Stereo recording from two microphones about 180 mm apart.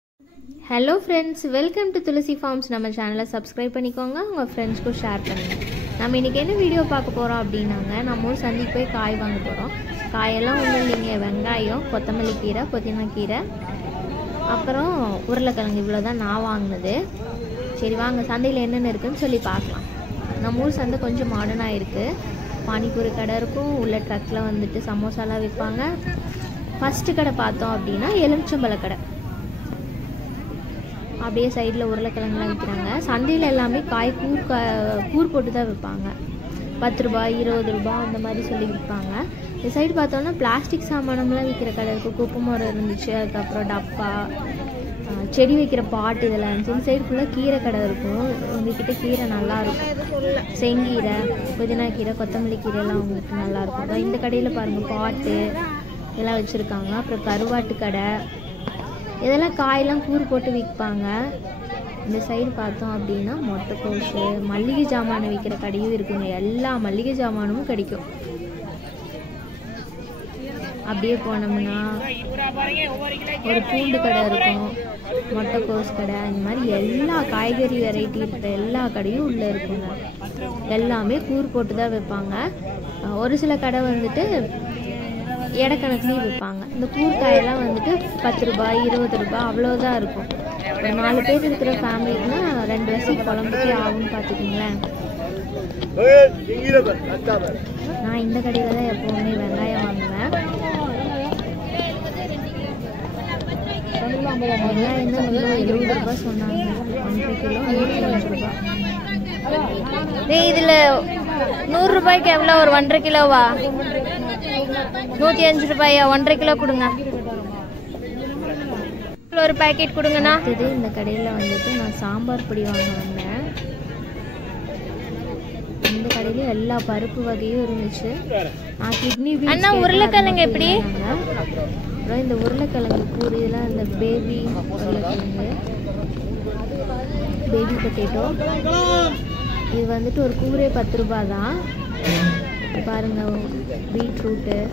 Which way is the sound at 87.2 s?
10° left (ahead or behind).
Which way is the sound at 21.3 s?
5° left (ahead or behind).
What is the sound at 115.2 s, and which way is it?
A woman's voice, 10° right (ahead or behind).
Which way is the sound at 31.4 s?
10° left (ahead or behind).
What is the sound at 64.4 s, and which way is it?
A woman's voice, 10° left (ahead or behind).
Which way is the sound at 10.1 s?
10° left (ahead or behind).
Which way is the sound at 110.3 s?
10° right (ahead or behind).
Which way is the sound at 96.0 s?
50° right (ahead or behind).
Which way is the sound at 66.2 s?
10° left (ahead or behind).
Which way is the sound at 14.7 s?
10° left (ahead or behind).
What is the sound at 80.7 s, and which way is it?
A woman's voice, 5° left (ahead or behind).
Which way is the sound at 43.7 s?
5° left (ahead or behind).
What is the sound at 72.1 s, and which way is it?
Speech, 50° right (ahead or behind).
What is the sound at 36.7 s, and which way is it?
A woman's voice, 10° left (ahead or behind).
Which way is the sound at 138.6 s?
40° left (ahead or behind).